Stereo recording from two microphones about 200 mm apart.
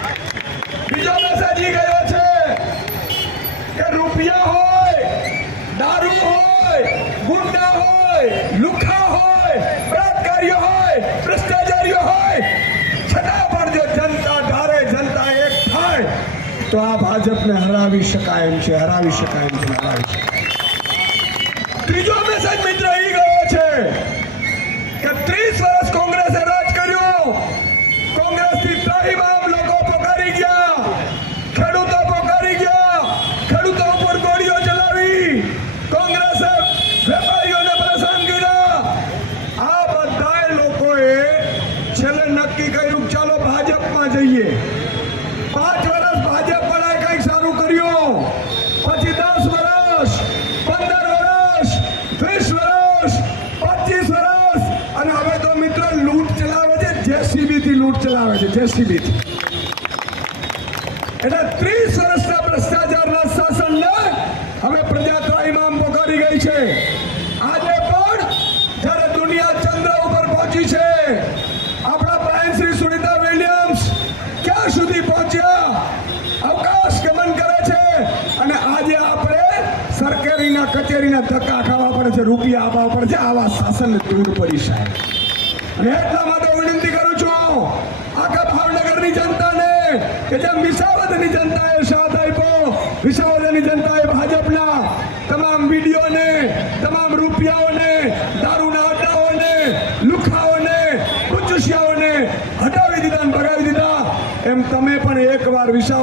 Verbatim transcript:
બીજો મેસેજ ઈ ગયો છે કે રૂપિયા હોય, દારૂ હોય, ગુંડા હોય, લુખા હોય, બળાત્કારીઓ હોય, ભ્રષ્ટાચારીઓ હોય, છતાં પણ જો જનતા ધારે, જનતા એક થાય તો આ ભાજપને હરાવી શકાય એમ છે, હરાવી શકાય એમ છે, હરાવી શકાય. ત્રીજો મેસેજ મિત્ર ઈ ગયો છે કે ત્રીસ વર્ષ કોંગ્રેસે રાજ કર્યું, કોંગ્રેસથી તાલીમામ લોકો પોકારી ગયા, ખેડૂતો પોકારી ગયા, ખેડૂતો ઉપર ગોળીઓ ચલાવી, કોંગ્રેસે વેપારીઓને પરેશાન કર્યા. આ બધા લોકોએ છેલ્લે નક્કી કર્યું ચાલો ભાજપમાં જઈએ. પાંચ વર્ષ ભાજપ પણ કંઈક સારું કર્યું, પછી દસ વર્ષ, પંદર વર્ષ, વીસ વર્ષ, પચીસ વર્ષ, અને હવે તો મિત્રો લૂંટ ચલાવે છે, જેસીબી થી લૂંટ ચલાવે છે, જેસીબી થી. એટલે ત્રીસ વર્ષના ભ્રષ્ટાચારના શાસનને હવે પ્રજા ત્રાહિમામ પોકારી ગઈ છે. આજે પણ જ્યારે દુનિયા ચંદ્ર ઉપર પહોંચી છે, આપણા બહેન શ્રી સુનિતા વિલિયમ્સ ક્યાં સુધી પહોંચ્યા, અવકાશ ગમન કરે છે, અને આજે આપણે સરકારીના કચેરીના ધક્કા ખાવા પડે છે, રૂપિયા આપવા પડે છે. આવા શાસનને દૂર પડી સાહેબ. અને એટલા માટે વિનંતી કરું છું આખા ભાવનગરની જનતાને કે જેમ વિસાવદરની જનતાએ સાથ આપ્યો, વિસાવદરની જનતાએ ભાજપના તમામ વિડીયોને, તમામ રૂપિયાઓને, દારૂના અડ્ડાઓને, લુખાઓને, કુચુસિયાઓને હટાવી દીધા અને ભગાવી દીધા, એમ તમે પણ એકવાર વિસાવ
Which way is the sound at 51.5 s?
55° right (ahead or behind).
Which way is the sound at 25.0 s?
60° right (ahead or behind).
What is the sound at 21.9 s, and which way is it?
Speech, 55° right (ahead or behind).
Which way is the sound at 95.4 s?
55° right (ahead or behind).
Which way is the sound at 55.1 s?
55° right (ahead or behind).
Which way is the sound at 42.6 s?
60° right (ahead or behind).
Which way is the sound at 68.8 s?
55° right (ahead or behind).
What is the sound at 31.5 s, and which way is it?
Vehicle, 60° right (ahead or behind).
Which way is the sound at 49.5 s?
55° right (ahead or behind).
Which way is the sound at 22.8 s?
55° right (ahead or behind).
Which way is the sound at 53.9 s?
55° right (ahead or behind).